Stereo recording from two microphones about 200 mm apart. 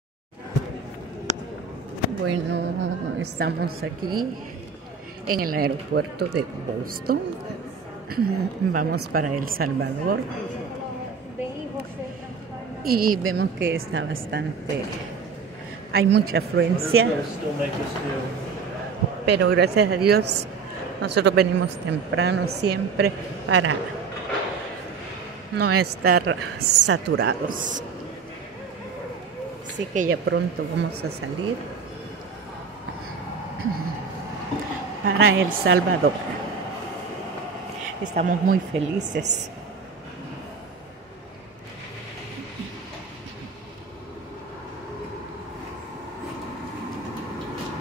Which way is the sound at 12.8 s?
50° right (ahead or behind).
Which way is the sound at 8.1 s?
50° right (ahead or behind).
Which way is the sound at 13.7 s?
75° right (ahead or behind).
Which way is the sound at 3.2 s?
55° right (ahead or behind).